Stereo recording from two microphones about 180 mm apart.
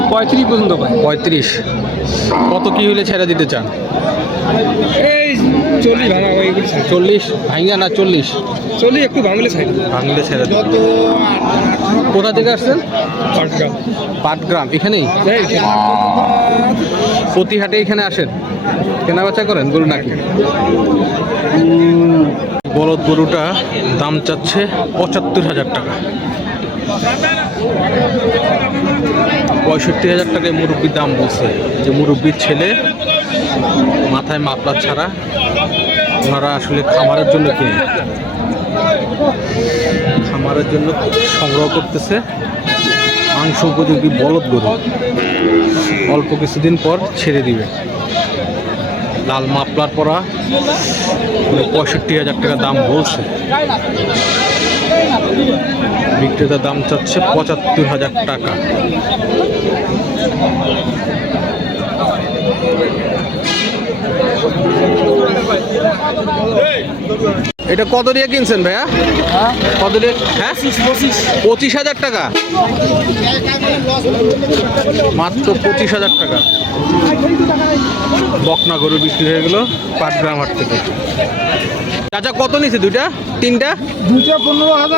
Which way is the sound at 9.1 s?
50° right (ahead or behind).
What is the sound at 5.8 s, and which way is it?
Speech, 70° right (ahead or behind).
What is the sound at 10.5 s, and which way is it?
Speech, 90° right.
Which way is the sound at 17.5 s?
20° right (ahead or behind).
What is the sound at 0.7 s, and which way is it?
Speech, 20° right (ahead or behind).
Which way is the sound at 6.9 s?
25° right (ahead or behind).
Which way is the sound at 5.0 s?
60° right (ahead or behind).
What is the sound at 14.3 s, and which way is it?
Speech, 25° right (ahead or behind).